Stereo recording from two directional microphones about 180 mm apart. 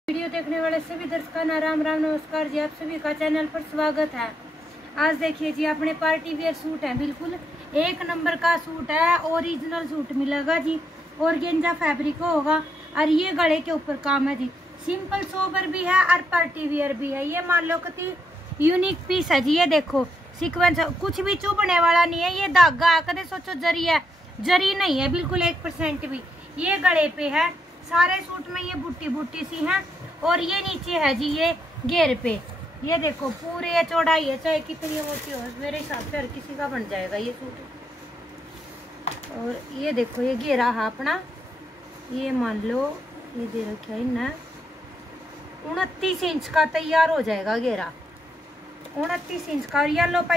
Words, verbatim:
Video देखने वाले सभी दर्शकों का राम राम नमस्कार जी। आप सभी का चैनल पर स्वागत है। आज देखिए जी अपने पार्टी वेयर सूट है, बिल्कुल एक नंबर का सूट है, ओरिजिनल सूट मिलेगा जी, ऑर्गेन्जा फैब्रिक होगा और ये गले के ऊपर काम है जी। सिंपल सोबर भी है और पार्टी वेयर भी है। ये मान लो कि यूनिक पीस है जी। ये देखो सीक्वेंस कुछ भी चुभने वाला नहीं है। ये धागा कदे सोचो जरी है, जरी नहीं है बिल्कुल एक परसेंट भी। ये गले पे है, सारे सूट में ये बुट्टी बुट्टी सी है और ये नीचे है जी ये घेर पे। ये देखो पूरे चौड़ाई है, चाहे कितनी मोटी हो मेरे हिसाब से हर किसी का बन जाएगा ये सूट। और ये देखो ये घेरा है अपना, ये मान लो ये दे रखा है ना उनतीस इंच का तैयार हो जाएगा घेरा, उनतीस इंच का। और येलो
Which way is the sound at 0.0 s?
Centre (ahead or behind).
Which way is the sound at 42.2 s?
Centre (ahead or behind).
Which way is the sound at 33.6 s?
Centre (ahead or behind).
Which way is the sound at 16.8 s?
10° right (ahead or behind).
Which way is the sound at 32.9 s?
15° left (ahead or behind).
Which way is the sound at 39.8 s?
Centre (ahead or behind).